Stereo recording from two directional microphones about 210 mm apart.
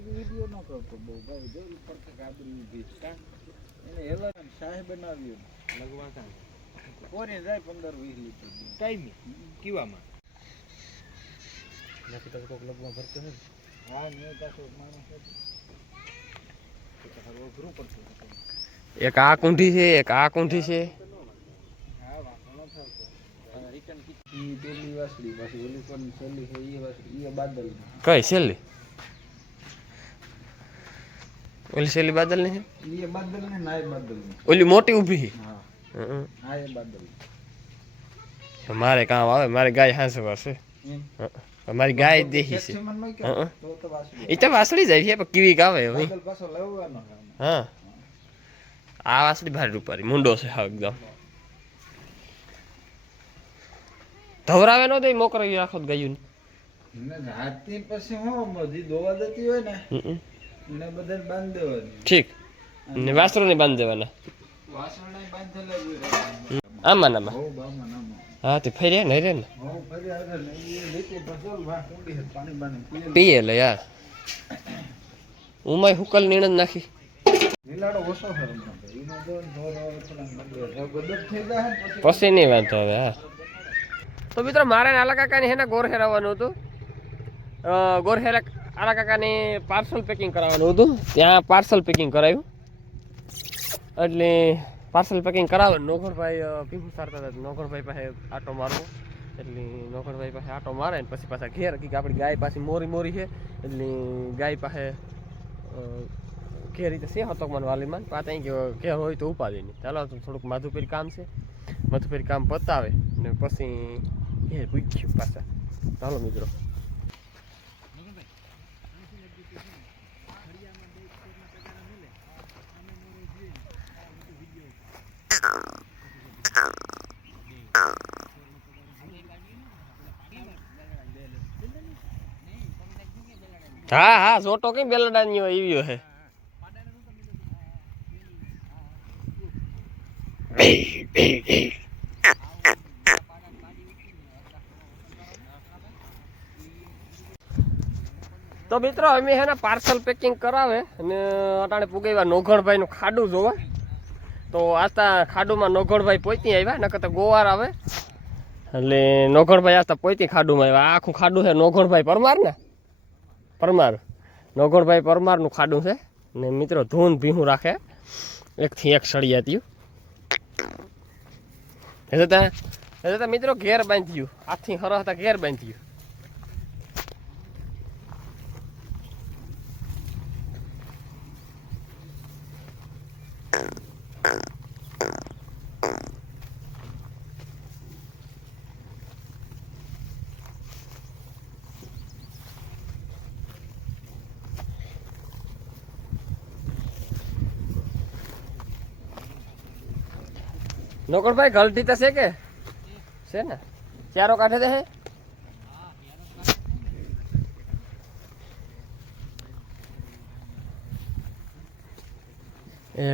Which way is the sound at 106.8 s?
10° right (ahead or behind).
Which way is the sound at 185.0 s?
25° left (ahead or behind).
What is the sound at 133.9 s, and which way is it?
Speech, centre (ahead or behind).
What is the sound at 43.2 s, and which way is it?
Speech, 5° right (ahead or behind).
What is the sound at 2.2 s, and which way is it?
Speech, 50° right (ahead or behind).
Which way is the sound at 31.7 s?
5° right (ahead or behind).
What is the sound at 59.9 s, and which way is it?
Speech, 30° right (ahead or behind).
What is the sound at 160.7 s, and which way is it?
Speech, 45° left (ahead or behind).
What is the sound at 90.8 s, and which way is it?
Speech, 30° left (ahead or behind).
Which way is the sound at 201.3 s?
10° right (ahead or behind).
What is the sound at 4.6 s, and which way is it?
Speech, 45° left (ahead or behind).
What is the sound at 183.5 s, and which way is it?
Burping, 25° left (ahead or behind).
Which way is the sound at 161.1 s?
25° left (ahead or behind).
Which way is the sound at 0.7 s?
20° right (ahead or behind).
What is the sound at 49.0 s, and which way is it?
Speech, 15° right (ahead or behind).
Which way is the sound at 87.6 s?
Centre (ahead or behind).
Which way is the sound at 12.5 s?
45° left (ahead or behind).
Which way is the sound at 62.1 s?
30° right (ahead or behind).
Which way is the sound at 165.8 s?
15° left (ahead or behind).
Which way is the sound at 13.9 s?
30° left (ahead or behind).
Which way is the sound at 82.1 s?
40° right (ahead or behind).